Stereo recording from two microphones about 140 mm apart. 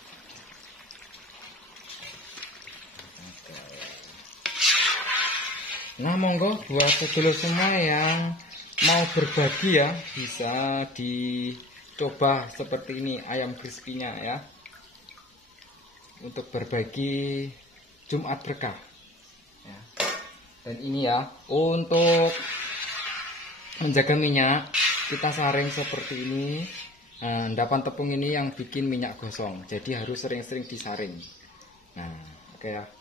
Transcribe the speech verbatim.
Nah, monggo buat sedulur semua yang mau berbagi ya, bisa dicoba seperti ini ayam crispy-nya ya, untuk berbagi Jumat berkah ya. Dan ini ya, untuk menjaga minyak kita saring seperti ini. Nah, endapan tepung ini yang bikin minyak gosong, jadi harus sering-sering disaring. Nah, oke ya.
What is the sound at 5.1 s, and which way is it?
Music, 10° right (ahead or behind).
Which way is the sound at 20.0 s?
10° right (ahead or behind).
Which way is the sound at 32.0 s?
60° left (ahead or behind).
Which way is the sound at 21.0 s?
45° left (ahead or behind).